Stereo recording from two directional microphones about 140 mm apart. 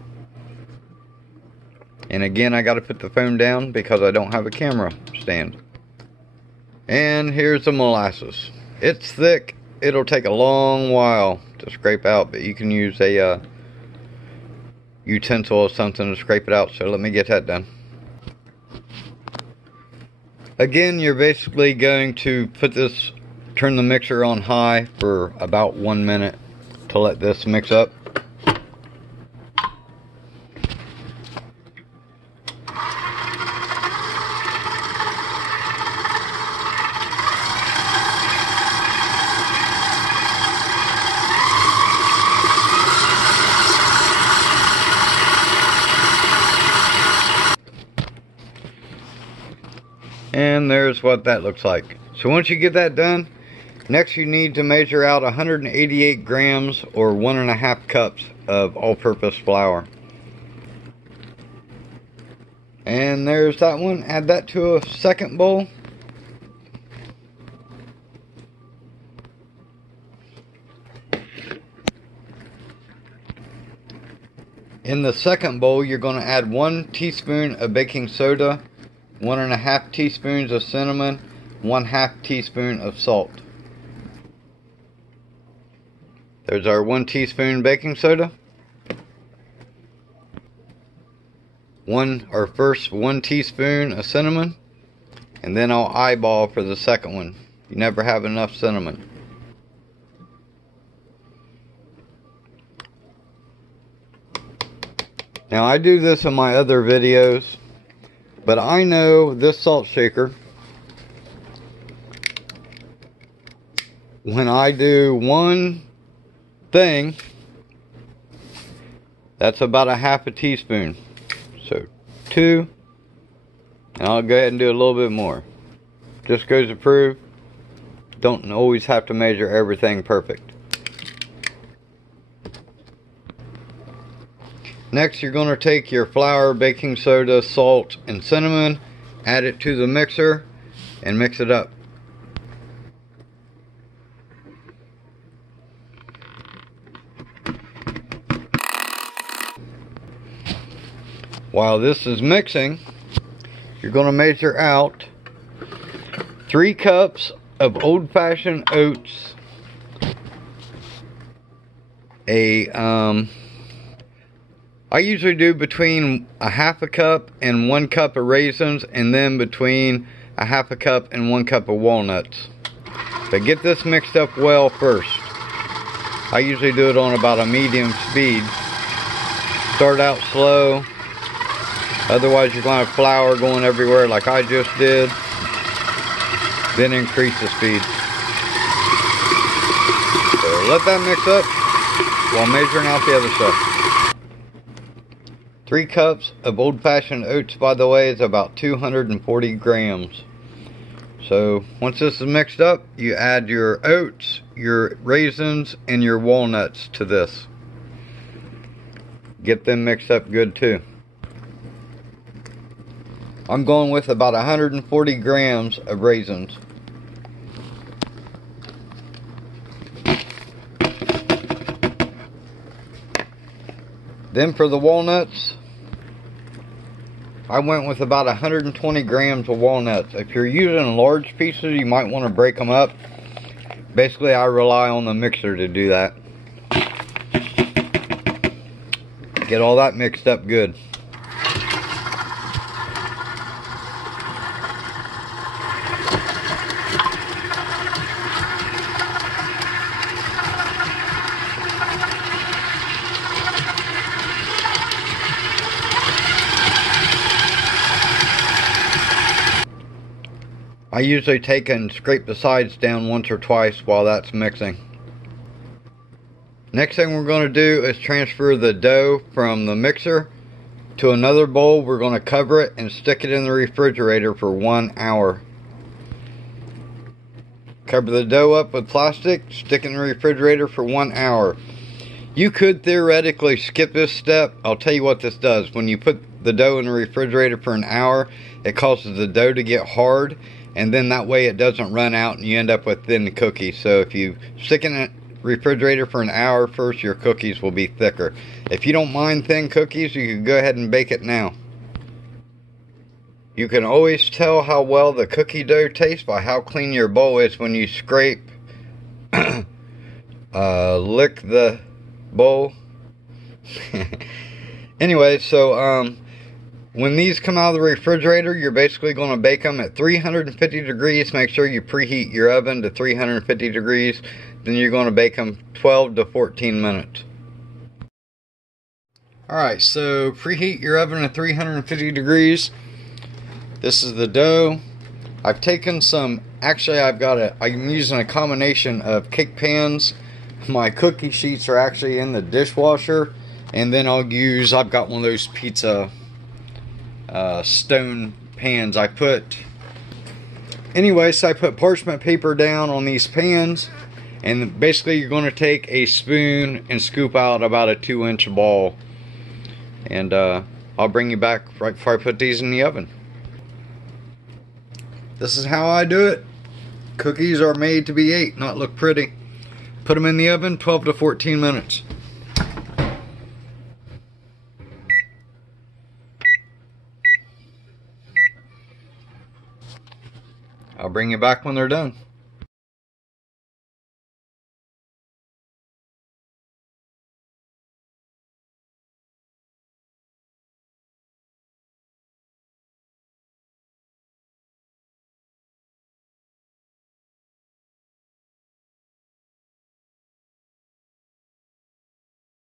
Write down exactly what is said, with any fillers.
And again, I got to put the phone down because I don't have a camera stand. And here's the molasses. It's thick. It'll take a long while to scrape out, but you can use a uh, utensil or something to scrape it out. So let me get that done. Again, you're basically going to put this, turn the mixer on high for about one minute to let this mix up. And there's what that looks like. So once you get that done, next you need to measure out one hundred eighty-eight grams or one and a half cups of all-purpose flour. And there's that one. Add that to a second bowl. In the second bowl, you're going to add one teaspoon of baking soda, one and a half teaspoons of cinnamon, one half teaspoon of salt. There's our one teaspoon baking soda. One, our first one teaspoon of cinnamon. And then I'll eyeball for the second one. You never have enough cinnamon. Now I do this in my other videos, but I know this salt shaker, when I do one thing, that's about a half a teaspoon. So two, and I'll go ahead and do a little bit more. Just goes to prove, don't always have to measure everything perfect. Next, you're going to take your flour, baking soda, salt, and cinnamon, add it to the mixer, and mix it up. While this is mixing, you're going to measure out three cups of old-fashioned oats, a um. I usually do between a half a cup and one cup of raisins, and then between a half a cup and one cup of walnuts. But get this mixed up well first. I usually do it on about a medium speed. Start out slow. Otherwise you're going to have flour going everywhere like I just did. Then increase the speed. So let that mix up while measuring out the other stuff. Three cups of old-fashioned oats, by the way, is about two hundred forty grams. So once this is mixed up, you add your oats, your raisins, and your walnuts to this. Get them mixed up good too. I'm going with about one hundred forty grams of raisins. Then for the walnuts, I went with about one hundred twenty grams of walnuts. If you're using large pieces, you might want to break them up. Basically, I rely on the mixer to do that. Get all that mixed up good. I usually take and scrape the sides down once or twice while that's mixing. Next thing we're going to do is transfer the dough from the mixer to another bowl. We're going to cover it and stick it in the refrigerator for one hour. Cover the dough up with plastic, stick it in the refrigerator for one hour. You could theoretically skip this step. I'll tell you what this does. When you put the dough in the refrigerator for an hour, it causes the dough to get hard. And then that way it doesn't run out and you end up with thin cookies. So if you stick in the refrigerator for an hour first, your cookies will be thicker. If you don't mind thin cookies, you can go ahead and bake it now. You can always tell how well the cookie dough tastes by how clean your bowl is when you scrape, uh, lick the bowl. Anyway, so um, when these come out of the refrigerator, you're basically going to bake them at three hundred fifty degrees. Make sure you preheat your oven to three hundred fifty degrees. Then you're going to bake them twelve to fourteen minutes. Alright, so preheat your oven at three hundred fifty degrees. This is the dough. I've taken some, actually I've got a, I'm using a combination of cake pans. My cookie sheets are actually in the dishwasher. And then I'll use, I've got one of those pizza Uh, stone pans. I put anyway so I put parchment paper down on these pans, and basically you're going to take a spoon and scoop out about a two inch ball, and uh, I'll bring you back right before I put these in the oven. This is how I do it. Cookies are made to be ate, not look pretty. Put them in the oven twelve to fourteen minutes. I'll bring you back when they're done.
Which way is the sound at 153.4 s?
25° right (ahead or behind).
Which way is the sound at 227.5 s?
10° left (ahead or behind).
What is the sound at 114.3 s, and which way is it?
Speech, 25° left (ahead or behind).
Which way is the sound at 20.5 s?
15° left (ahead or behind).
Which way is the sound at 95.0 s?
Centre (ahead or behind).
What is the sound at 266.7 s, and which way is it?
A man's voice, 5° left (ahead or behind).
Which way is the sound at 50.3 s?
10° left (ahead or behind).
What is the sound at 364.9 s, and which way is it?
A man's voice, 5° left (ahead or behind).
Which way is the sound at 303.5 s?
5° left (ahead or behind).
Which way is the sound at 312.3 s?
5° left (ahead or behind).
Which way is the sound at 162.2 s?
10° left (ahead or behind).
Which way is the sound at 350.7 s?
15° left (ahead or behind).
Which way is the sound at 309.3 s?
5° left (ahead or behind).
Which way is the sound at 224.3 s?
10° left (ahead or behind).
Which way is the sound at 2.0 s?
10° left (ahead or behind).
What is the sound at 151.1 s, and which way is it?
Speech, 15° left (ahead or behind).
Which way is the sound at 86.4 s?
5° left (ahead or behind).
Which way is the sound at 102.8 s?
10° left (ahead or behind).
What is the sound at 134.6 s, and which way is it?
Speech, 5° left (ahead or behind).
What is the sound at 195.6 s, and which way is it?
A man's voice, 5° left (ahead or behind).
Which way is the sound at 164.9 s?
10° left (ahead or behind).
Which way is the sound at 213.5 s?
10° left (ahead or behind).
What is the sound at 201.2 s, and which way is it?
Speech, 10° left (ahead or behind).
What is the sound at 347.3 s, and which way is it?
Speech, 10° left (ahead or behind).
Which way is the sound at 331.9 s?
10° right (ahead or behind).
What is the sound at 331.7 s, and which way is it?
Speech, centre (ahead or behind).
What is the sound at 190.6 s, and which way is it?
Speech, centre (ahead or behind).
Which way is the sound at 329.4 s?
5° left (ahead or behind).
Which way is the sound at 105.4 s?
15° left (ahead or behind).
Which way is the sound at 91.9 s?
Centre (ahead or behind).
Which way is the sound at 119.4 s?
10° left (ahead or behind).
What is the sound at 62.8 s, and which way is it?
Speech, 10° left (ahead or behind).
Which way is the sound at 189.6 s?
10° left (ahead or behind).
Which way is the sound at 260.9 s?
5° left (ahead or behind).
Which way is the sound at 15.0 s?
5° left (ahead or behind).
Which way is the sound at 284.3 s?
5° left (ahead or behind).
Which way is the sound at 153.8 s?
25° right (ahead or behind).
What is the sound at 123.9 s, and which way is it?
Speech, 10° left (ahead or behind).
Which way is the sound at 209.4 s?
10° left (ahead or behind).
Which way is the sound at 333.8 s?
5° left (ahead or behind).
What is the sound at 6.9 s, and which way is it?
Speech, centre (ahead or behind).